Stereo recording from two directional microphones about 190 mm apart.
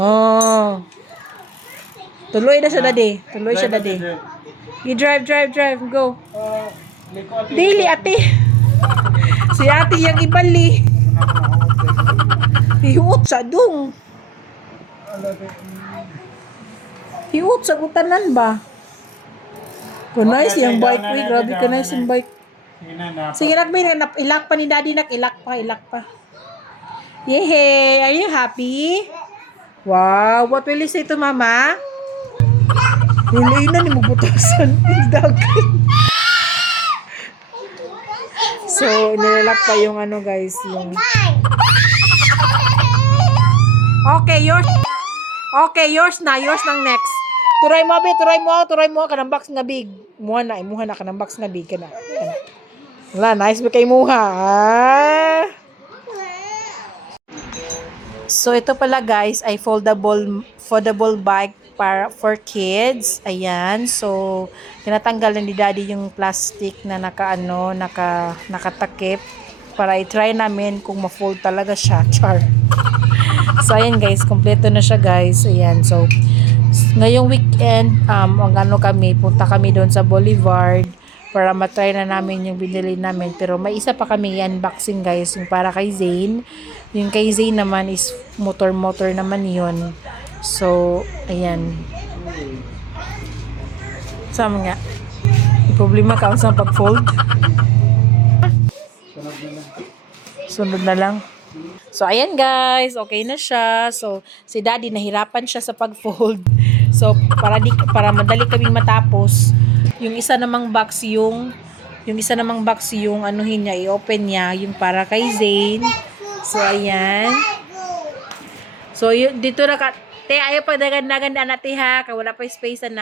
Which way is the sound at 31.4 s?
15° left (ahead or behind).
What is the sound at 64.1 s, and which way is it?
Speech, 5° right (ahead or behind).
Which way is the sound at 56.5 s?
50° right (ahead or behind).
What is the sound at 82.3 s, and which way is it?
A woman's voice, centre (ahead or behind).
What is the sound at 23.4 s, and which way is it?
A woman's voice, 20° left (ahead or behind).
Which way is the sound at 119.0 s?
5° right (ahead or behind).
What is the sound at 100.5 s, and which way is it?
A child's voice, 15° left (ahead or behind).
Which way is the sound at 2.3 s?
15° right (ahead or behind).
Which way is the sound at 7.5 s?
10° right (ahead or behind).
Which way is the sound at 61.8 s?
Centre (ahead or behind).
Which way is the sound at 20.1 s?
15° left (ahead or behind).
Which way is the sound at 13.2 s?
20° left (ahead or behind).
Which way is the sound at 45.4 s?
10° right (ahead or behind).